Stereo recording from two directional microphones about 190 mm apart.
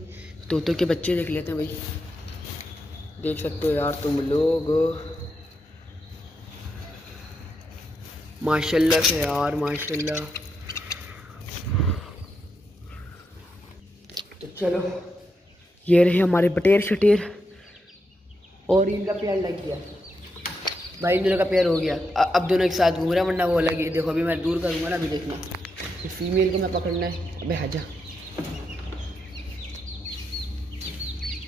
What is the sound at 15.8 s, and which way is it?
Speech, 5° left (ahead or behind).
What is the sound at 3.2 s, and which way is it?
Speech, 10° left (ahead or behind).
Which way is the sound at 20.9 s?
10° right (ahead or behind).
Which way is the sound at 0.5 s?
5° left (ahead or behind).